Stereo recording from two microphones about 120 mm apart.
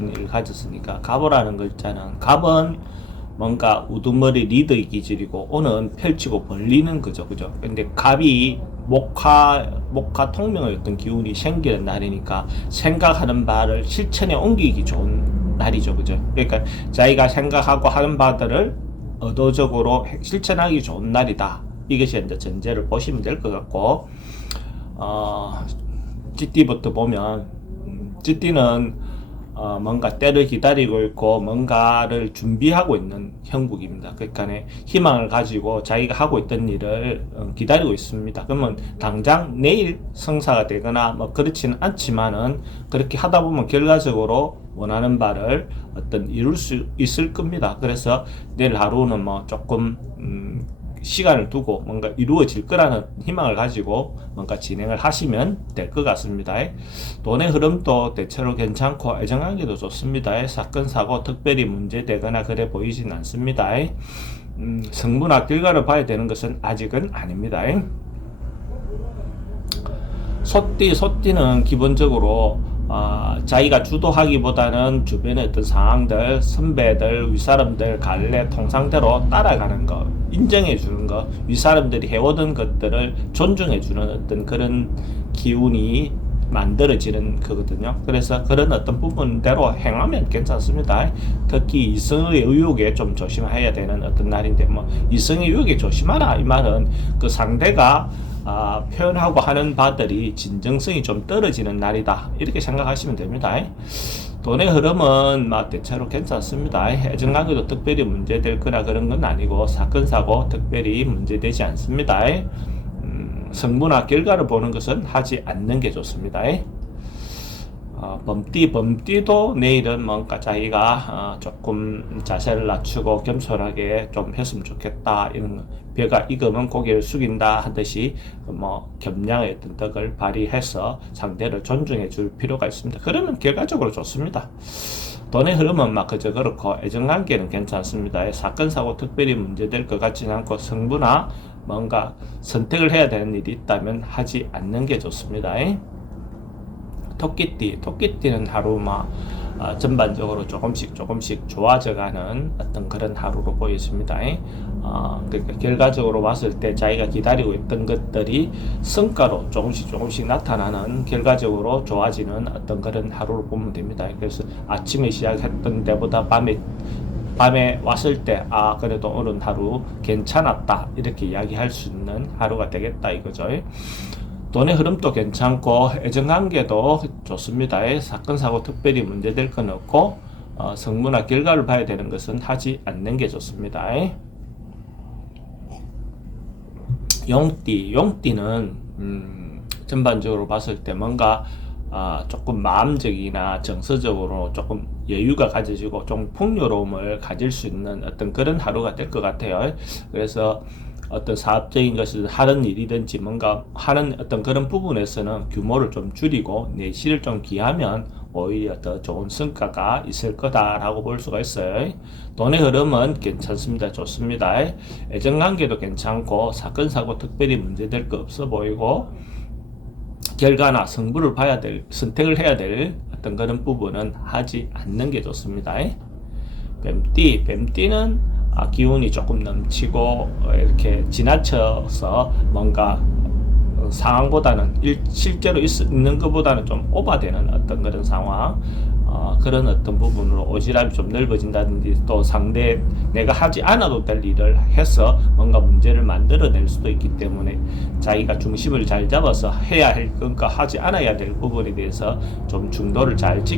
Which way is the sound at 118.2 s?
45° left (ahead or behind).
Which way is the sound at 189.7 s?
40° left (ahead or behind).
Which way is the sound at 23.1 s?
40° left (ahead or behind).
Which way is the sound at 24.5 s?
40° left (ahead or behind).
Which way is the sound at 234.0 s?
45° left (ahead or behind).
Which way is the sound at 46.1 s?
40° left (ahead or behind).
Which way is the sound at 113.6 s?
45° left (ahead or behind).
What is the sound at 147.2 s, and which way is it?
Speech, 40° left (ahead or behind).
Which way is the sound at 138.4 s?
40° left (ahead or behind).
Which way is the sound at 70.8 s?
40° left (ahead or behind).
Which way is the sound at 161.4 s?
40° left (ahead or behind).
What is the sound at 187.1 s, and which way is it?
Speech, 40° left (ahead or behind).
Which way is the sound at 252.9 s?
45° left (ahead or behind).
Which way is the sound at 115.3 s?
40° left (ahead or behind).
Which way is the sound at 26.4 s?
40° left (ahead or behind).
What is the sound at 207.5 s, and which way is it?
Speech, 45° left (ahead or behind).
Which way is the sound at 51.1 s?
40° left (ahead or behind).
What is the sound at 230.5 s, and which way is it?
Speech, 45° left (ahead or behind).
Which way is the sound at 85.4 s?
40° left (ahead or behind).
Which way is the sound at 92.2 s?
40° left (ahead or behind).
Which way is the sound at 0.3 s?
40° left (ahead or behind).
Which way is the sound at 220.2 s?
40° left (ahead or behind).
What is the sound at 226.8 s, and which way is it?
Speech, 40° left (ahead or behind).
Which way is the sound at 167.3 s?
45° left (ahead or behind).